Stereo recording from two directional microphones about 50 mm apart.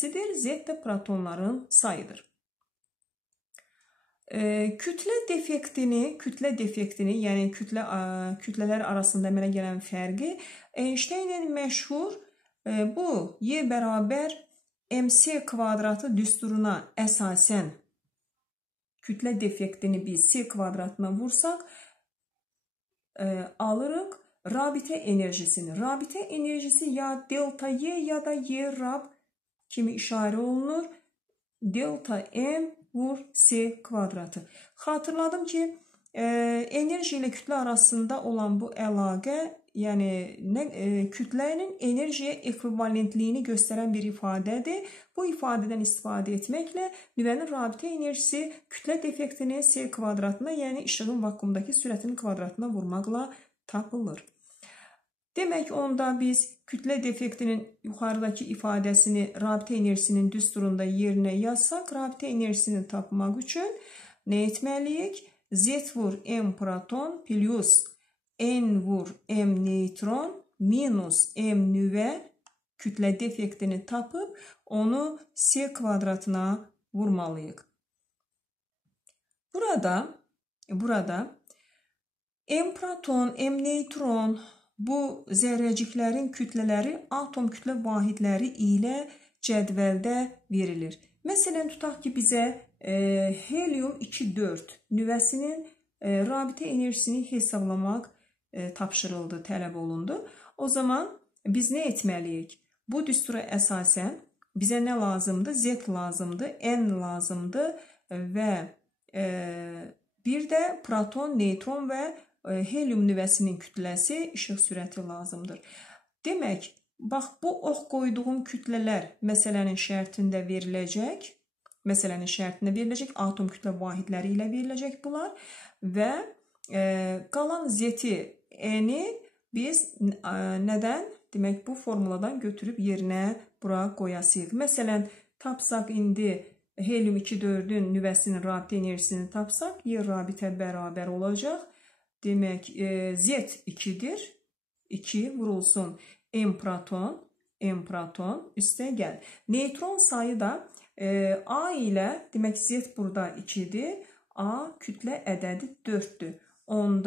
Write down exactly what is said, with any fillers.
Zeta protonların sayıdır. E, kütlə defektini, kütlə defektini, yəni kütlə, kütlələr arasında əmələ gələn fərqi Einstein'in məşhur e, bu Y bərabər mc kvadratı düsturuna əsasən kütlə defektini biz C kvadratına vursaq e, alırıq rabitə enerjisini. Rabitə enerjisi ya delta Y ya da Y rab kimi işarə olunur. Delta M vur C kvadratı. Xatırladım ki, e, enerji ilə kütlə arasında olan bu əlaqə, yəni nə, e, kütlənin enerjiyə ekvivalentliyini göstərən bir ifadədir. Bu ifadədən istifadə etməklə nüvənin rabitə enerjisi kütlə defektini C kvadratına, yəni işığın vakuumdakı sürətinin kvadratına vurmaqla tapılır. Demək, onda biz kütlə defektinin yuxarıdakı ifadəsini rabitə enerjisinin düsturunda yerinə yazsaq, rabitə enerjisini tapmaq üçün nə etməliyik? Z vur M proton plus N vur M neutron minus M nüvə kütlə defektini tapıb onu C kvadratına vurmalıyıq. Burada, burada M proton, M neutron bu zərrəciklərin kütlələri atom kütlə vahidləri ilə cədvəldə verilir. Məsələn, tutaq ki, bizə e, helium iki dörd nüvəsinin e, rabitə enerjisini hesablamaq e, tapşırıldı, tələb olundu. O zaman biz nə etməliyik? Bu düstura əsasən bizə nə lazımdır? Z lazımdır, N lazımdır və e, bir də proton, neutron və helium nüvəsinin kütləsi, işıq sürəti lazımdır. Demək, bax, bu ox qoyduğum kütlələr məsələnin şərtində veriləcək. Məsələnin şərtində veriləcək, atom kütlə vahidləri ilə veriləcək bunlar və e, qalan Z-i, N-i biz e, nədən? Demək, bu formuladan götürüb yerinə bura qoyasıyıq. Məsələn, tapsaq indi helium iki dördün nüvəsinin rabitə enerjisini tapsaq, Y rabitə bərabər olacaq. Demək, e, Z ikidir. iki vurulsun M proton, M proton üstə gəl. Neutron sayı da e, A ilə, demək Z burada ikidir. A kütlə ədədi dörddür. Onda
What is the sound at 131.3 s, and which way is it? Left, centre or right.
Speech, left.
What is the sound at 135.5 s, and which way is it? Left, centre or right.
Speech, left.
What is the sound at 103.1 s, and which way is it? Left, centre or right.
Speech, centre.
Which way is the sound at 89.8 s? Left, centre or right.
Centre.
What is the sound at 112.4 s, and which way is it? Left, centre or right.
Speech, left.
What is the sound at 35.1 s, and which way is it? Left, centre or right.
Speech, centre.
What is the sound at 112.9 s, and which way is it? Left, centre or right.
A woman's voice, centre.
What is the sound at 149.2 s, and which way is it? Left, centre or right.
Speech, left.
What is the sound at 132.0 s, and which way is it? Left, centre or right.
Speech, left.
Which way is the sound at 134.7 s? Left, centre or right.
Left.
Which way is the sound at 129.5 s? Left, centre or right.
Centre.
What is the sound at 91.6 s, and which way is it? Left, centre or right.
Speech, left.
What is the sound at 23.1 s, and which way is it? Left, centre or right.
Speech, left.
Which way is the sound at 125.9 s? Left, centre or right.
Centre.